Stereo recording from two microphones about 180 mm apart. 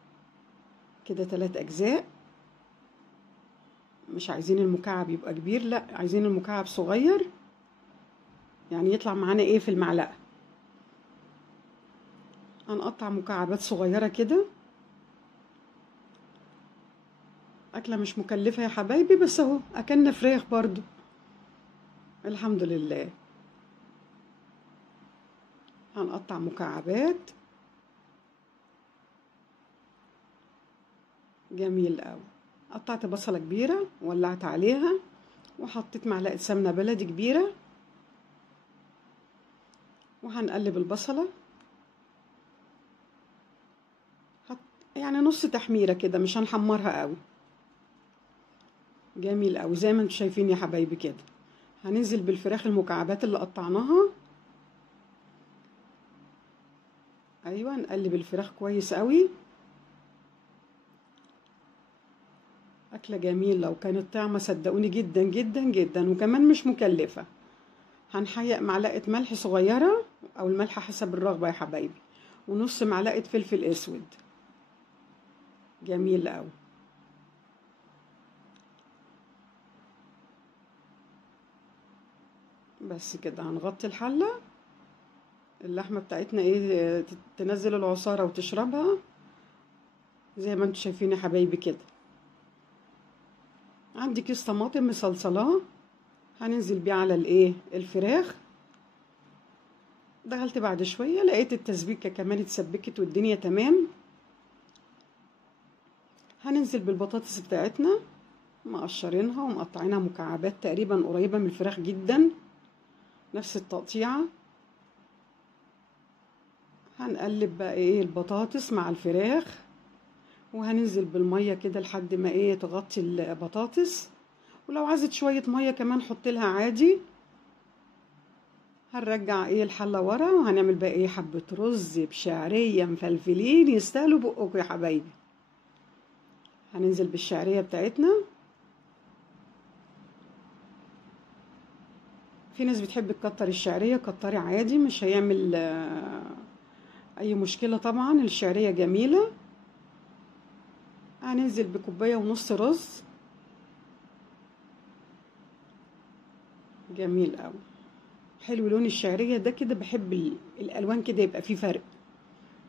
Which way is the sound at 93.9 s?
10° left (ahead or behind).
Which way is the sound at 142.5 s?
5° left (ahead or behind).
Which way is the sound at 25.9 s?
5° left (ahead or behind).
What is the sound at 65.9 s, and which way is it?
Speech, 5° left (ahead or behind).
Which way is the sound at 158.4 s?
5° left (ahead or behind).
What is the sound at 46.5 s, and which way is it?
Speech, 5° left (ahead or behind).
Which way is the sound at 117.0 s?
10° left (ahead or behind).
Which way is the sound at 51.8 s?
5° left (ahead or behind).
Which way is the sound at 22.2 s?
5° left (ahead or behind).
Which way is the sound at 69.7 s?
10° left (ahead or behind).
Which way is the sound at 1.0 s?
5° left (ahead or behind).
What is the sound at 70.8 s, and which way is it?
Speech, 10° left (ahead or behind).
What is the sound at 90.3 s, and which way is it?
Speech, 5° left (ahead or behind).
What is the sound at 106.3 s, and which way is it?
Speech, 5° left (ahead or behind).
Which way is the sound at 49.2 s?
5° left (ahead or behind).